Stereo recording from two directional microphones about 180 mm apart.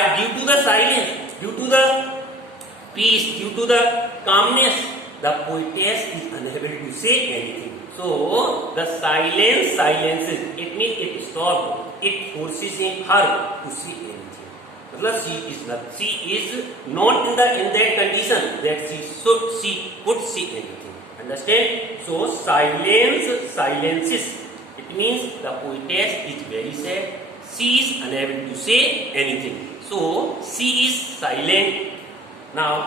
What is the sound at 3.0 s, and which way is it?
A man's voice, centre (ahead or behind).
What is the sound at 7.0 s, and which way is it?
A man's voice, 15° left (ahead or behind).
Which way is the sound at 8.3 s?
10° left (ahead or behind).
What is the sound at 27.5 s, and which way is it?
A man's voice, centre (ahead or behind).